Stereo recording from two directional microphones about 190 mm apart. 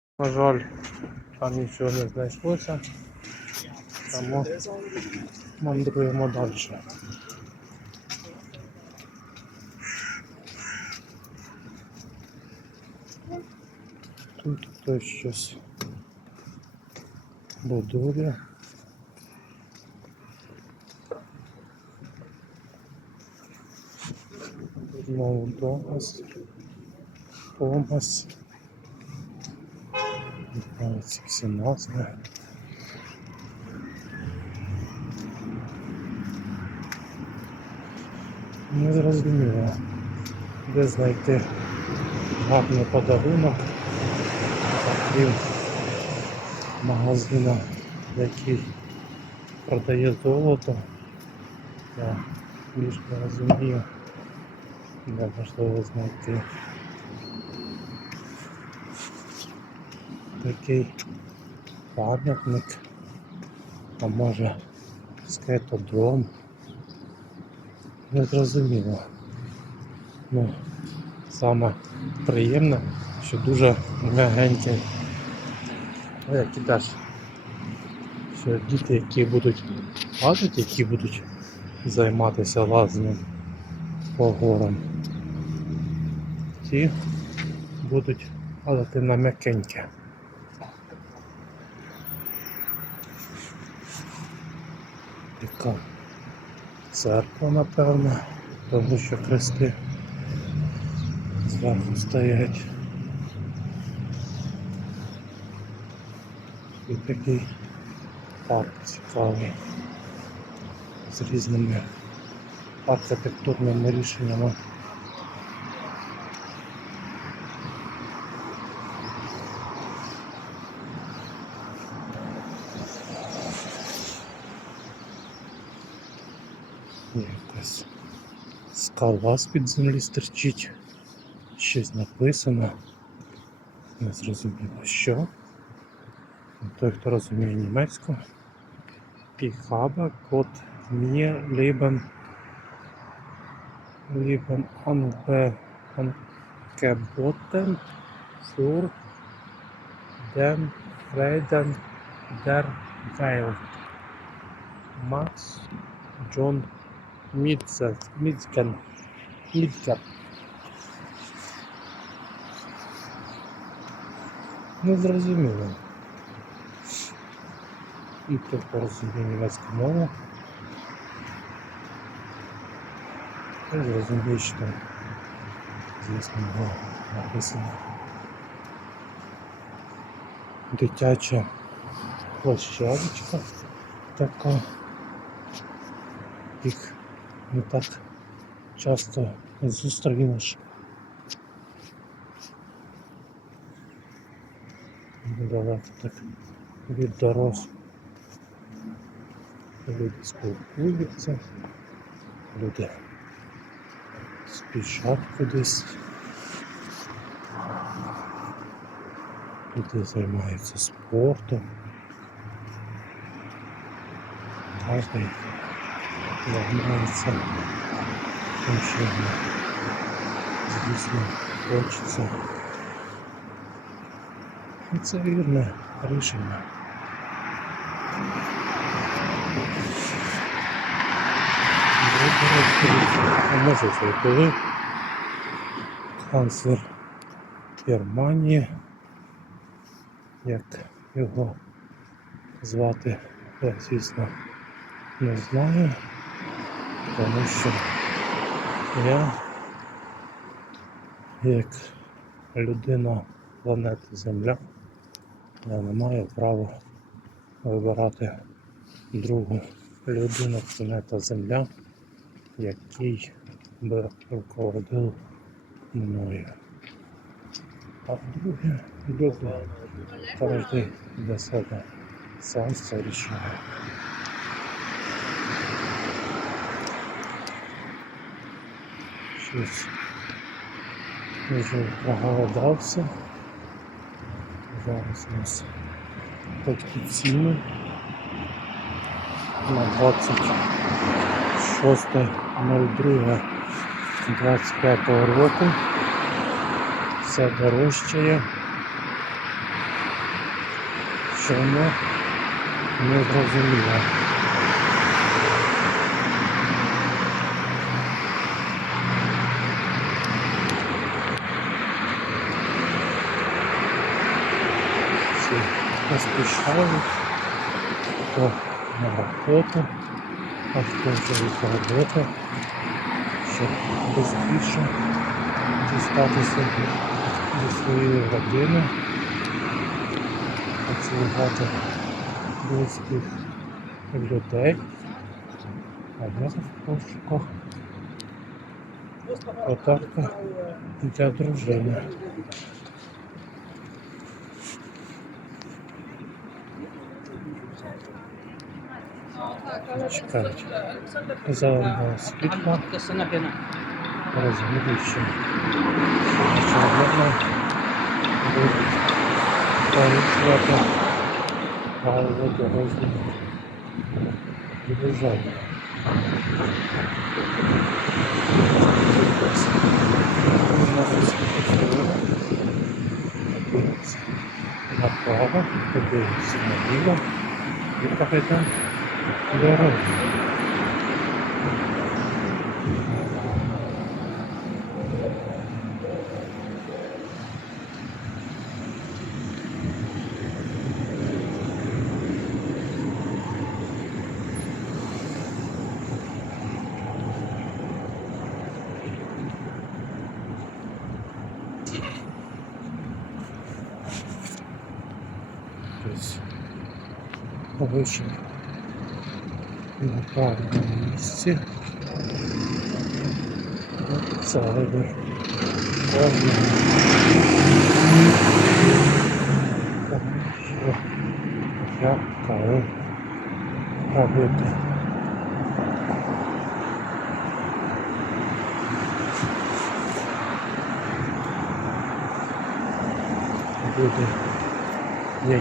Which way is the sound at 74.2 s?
30° right (ahead or behind).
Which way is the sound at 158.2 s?
25° right (ahead or behind).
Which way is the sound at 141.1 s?
40° right (ahead or behind).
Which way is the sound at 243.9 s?
5° right (ahead or behind).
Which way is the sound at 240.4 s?
50° right (ahead or behind).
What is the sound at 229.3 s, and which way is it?
Vehicle, 5° right (ahead or behind).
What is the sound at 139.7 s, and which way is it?
Speech, 25° right (ahead or behind).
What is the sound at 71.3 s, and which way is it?
Speech, 40° right (ahead or behind).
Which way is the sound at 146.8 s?
35° right (ahead or behind).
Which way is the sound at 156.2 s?
5° right (ahead or behind).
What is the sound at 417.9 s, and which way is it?
Vehicle, 15° right (ahead or behind).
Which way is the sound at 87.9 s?
40° right (ahead or behind).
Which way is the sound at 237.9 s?
50° right (ahead or behind).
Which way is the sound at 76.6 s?
15° right (ahead or behind).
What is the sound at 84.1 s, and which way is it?
Speech, 35° right (ahead or behind).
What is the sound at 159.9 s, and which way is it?
Speech, 20° right (ahead or behind).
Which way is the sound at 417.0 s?
Centre (ahead or behind).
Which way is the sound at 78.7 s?
30° right (ahead or behind).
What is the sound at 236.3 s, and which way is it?
Speech, 45° right (ahead or behind).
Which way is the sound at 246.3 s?
Centre (ahead or behind).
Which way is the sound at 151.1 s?
15° right (ahead or behind).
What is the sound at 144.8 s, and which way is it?
Speech, 40° right (ahead or behind).